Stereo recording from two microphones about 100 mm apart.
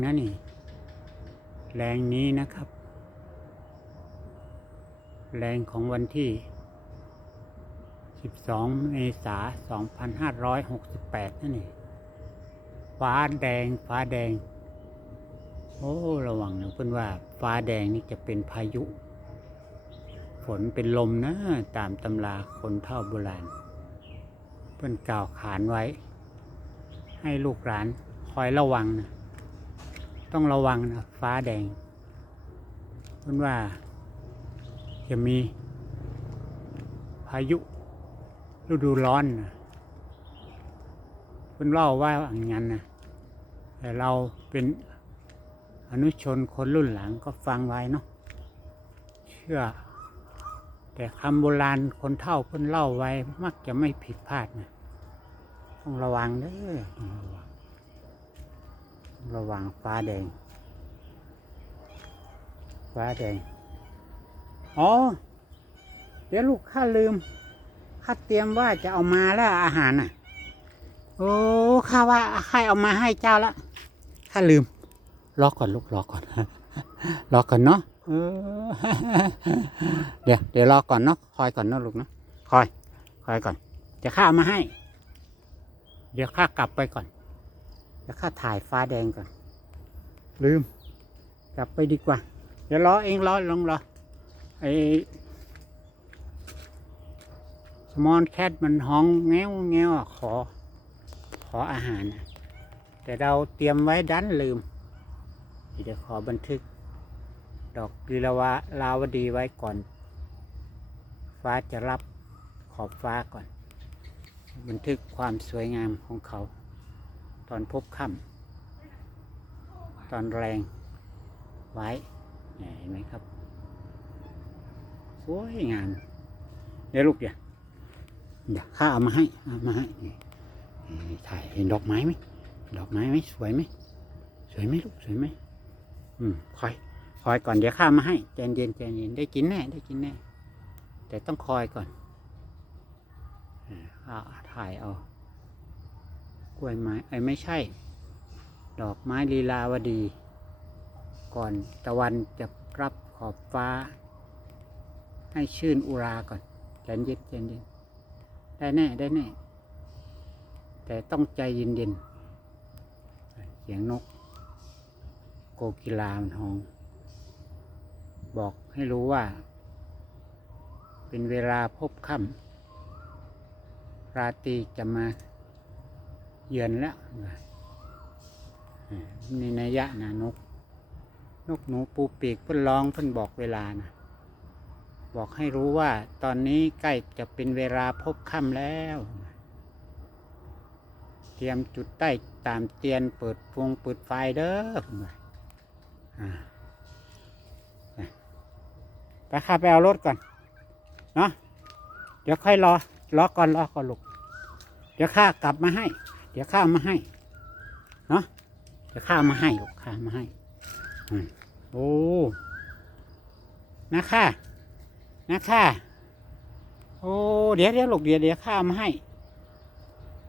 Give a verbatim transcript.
นั่นนี่แรงนี้นะครับแรงของวันที่สิบสองเมษายนสองพันห้าร้อยหกสิบแปดนั่นนี่ฟ้าแดงฟ้าแดงโอ้ระวังนะเพื่อนว่าฟ้าแดงนี่จะเป็นพายุฝนเป็นลมนะตามตำราคนเฒ่าโบราณเพื่อนกล่าวขานไว้ให้ลูกหลานคอยระวังนะต้องระวังนะฟ้าแดงเพื่อนว่าจะมีพายุฤดูร้อนนะเพื่อนเล่าว่าอย่างนั้นนะแต่เราเป็นอนุชนคนรุ่นหลังก็ฟังไว้เนาะเชื่อแต่คำโบราณคนเฒ่าเพิ่นเล่าไว้มักจะไม่ผิดพลาดนะต้องระวังเด้อต้องระวังระวังฟ้าแดงฟ้าแดงอ๋อเดี๋ยวลูกข้าลืมข้าเตรียมว่าจะเอามาแล้วอาหารน่ะโอ้ข้าว่าใครเอามาให้เจ้าละข้าลืมรอก่อนลูกรอก่อนรอก่อนเนาะเดี๋ยวเดี๋ยวรอก่อนเนาะคอยก่อนเนาะลูกเนาะคอยคอยก่อนจะข้าเอามาให้เดี๋ยวข้ากลับไปก่อนเดี๋ยวข้าถ่ายฟ้าแดงก่อนลืมกลับไปดีกว่าเดี๋ยวรอเองรอลงรอไอ้สมอนแคทมันห้องแง้วแง้วขอขออาหารแต่เราเตรียมไว้ดันลืมเดี๋ยวขอบันทึกดอกลีลาวาลาวดีไว้ก่อนฟ้าจะรับขอบฟ้าก่อนบันทึกความสวยงามของเขาตอนพบค่ำตอนแรงไว้เห็นไหมครับสวยงามเดี๋ยวลูกเดี๋ยวเดี๋ยวข้าเอามาให้เอามาให้ถ่ายเห็นดอกไม้ไหมดอกไม้ไหมสวยไหมสวยไหมลูกสวยไหมอืมคอยคอยก่อนเดี๋ยวข้ามาให้ใจเย็นใจเย็นได้กินแน่ได้กินแน่แต่ต้องคอยก่อนข้าถ่ายเอากล้วยไม้ไอ้ไม่ใช่ดอกไม้ลีลาวดีก่อนตะวันจะรับขอบฟ้าให้ชื่นอุราก่อนใจเย็นใจเย็นได้แน่ได้แน่แต่ต้องใจเย็นเย็นเสียงนกโกกีฬามันฮ้องบอกให้รู้ว่าเป็นเวลาพบค่ำราตรีจะมาเยือนแล้วในนัยยะนะนกนกหนูปูปีกเพิ่นร้องเพิ่นบอกเวลานะบอกให้รู้ว่าตอนนี้ใกล้จะเป็นเวลาพบค่ำแล้วเตรียมจุดใต้ตามเตียนเปิดฟงเปิดไฟเด้อไปข้าไปเอารถก่อนเนาะเดี๋ยวค่อยรอรอก่อนรอก่อนลูกเดี๋ยวข้ากลับมาให้เดี๋ยวข้ามาให้เนาะเดี๋ยวข้ามาให้ลูกข้ามาให้โอ้นะค่ะนะค่ะโอ้เดี๋ยวเดี๋ยวลูกเดี๋ยวเดี๋ยวข้ามาให้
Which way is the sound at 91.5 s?
40° right (ahead or behind).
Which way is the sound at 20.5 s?
15° right (ahead or behind).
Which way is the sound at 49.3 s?
15° right (ahead or behind).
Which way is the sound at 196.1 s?
10° right (ahead or behind).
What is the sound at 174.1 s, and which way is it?
Speech, 15° right (ahead or behind).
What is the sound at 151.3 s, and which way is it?
Speech, 20° right (ahead or behind).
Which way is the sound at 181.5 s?
5° left (ahead or behind).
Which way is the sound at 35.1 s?
10° right (ahead or behind).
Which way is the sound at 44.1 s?
15° right (ahead or behind).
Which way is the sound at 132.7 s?
15° right (ahead or behind).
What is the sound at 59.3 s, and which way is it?
Speech, 35° right (ahead or behind).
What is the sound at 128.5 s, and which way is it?
Speech, 35° left (ahead or behind).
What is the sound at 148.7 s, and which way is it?
Speech, 10° right (ahead or behind).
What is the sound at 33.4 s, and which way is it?
A man's voice, 15° right (ahead or behind).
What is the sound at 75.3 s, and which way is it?
Speech, 45° right (ahead or behind).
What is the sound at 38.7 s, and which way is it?
A man's voice, 15° right (ahead or behind).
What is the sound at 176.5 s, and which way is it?
Speech, 10° right (ahead or behind).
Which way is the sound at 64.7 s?
20° right (ahead or behind).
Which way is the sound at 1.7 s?
15° right (ahead or behind).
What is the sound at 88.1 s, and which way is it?
Speech, 30° right (ahead or behind).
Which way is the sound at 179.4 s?
Centre (ahead or behind).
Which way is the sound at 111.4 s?
25° left (ahead or behind).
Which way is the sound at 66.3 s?
35° right (ahead or behind).